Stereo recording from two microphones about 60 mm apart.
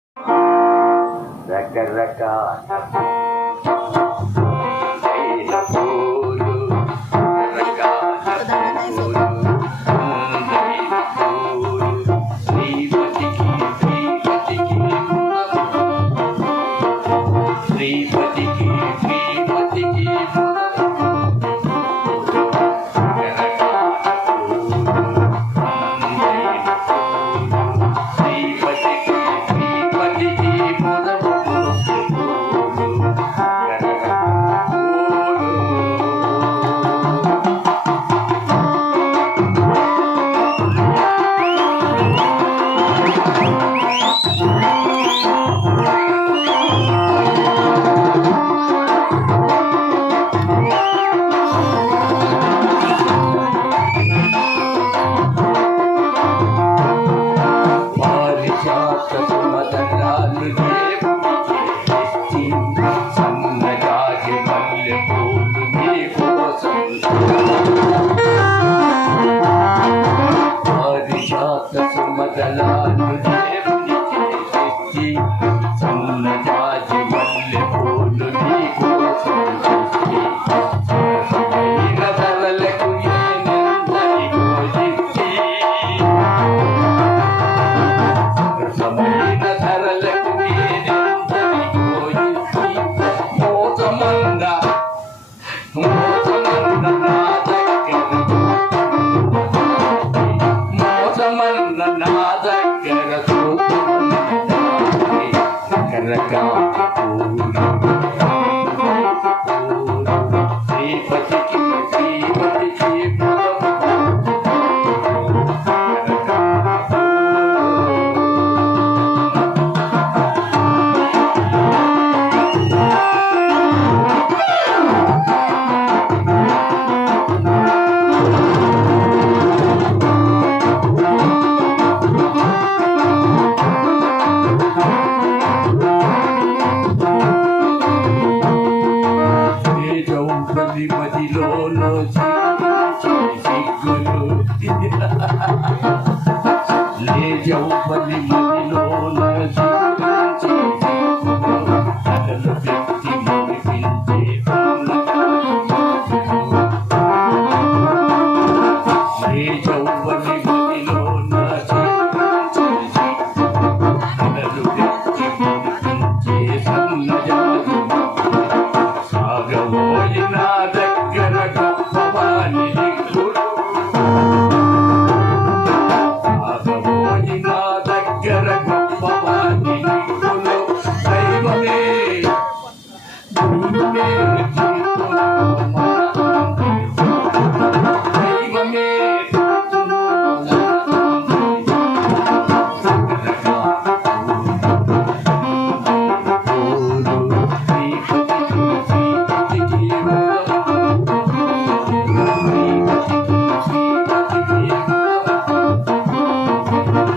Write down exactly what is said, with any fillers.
రకరకాల పూలు రకాల పూలు పూలు నీ బతికి నీ బతికి నీ బతికి నీ బతికి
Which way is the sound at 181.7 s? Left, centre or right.
Centre.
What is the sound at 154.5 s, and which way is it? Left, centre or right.
Music, right.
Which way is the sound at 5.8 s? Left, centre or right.
Centre.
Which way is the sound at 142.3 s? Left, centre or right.
Right.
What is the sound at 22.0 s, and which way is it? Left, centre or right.
Music, right.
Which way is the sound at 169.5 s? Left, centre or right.
Right.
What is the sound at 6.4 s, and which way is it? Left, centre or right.
Music, right.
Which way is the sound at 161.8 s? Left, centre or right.
Right.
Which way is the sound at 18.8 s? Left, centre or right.
Right.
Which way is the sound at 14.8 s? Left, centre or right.
Right.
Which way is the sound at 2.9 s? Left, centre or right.
Right.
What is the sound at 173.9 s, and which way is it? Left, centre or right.
Music, right.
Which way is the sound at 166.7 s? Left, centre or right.
Right.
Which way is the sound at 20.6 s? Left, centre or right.
Right.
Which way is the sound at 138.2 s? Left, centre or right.
Right.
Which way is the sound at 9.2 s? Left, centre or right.
Right.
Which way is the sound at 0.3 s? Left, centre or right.
Right.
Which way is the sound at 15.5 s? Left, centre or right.
Right.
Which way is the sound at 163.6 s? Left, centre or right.
Right.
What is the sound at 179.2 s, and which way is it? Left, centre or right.
Organ, right.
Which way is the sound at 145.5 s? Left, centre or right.
Right.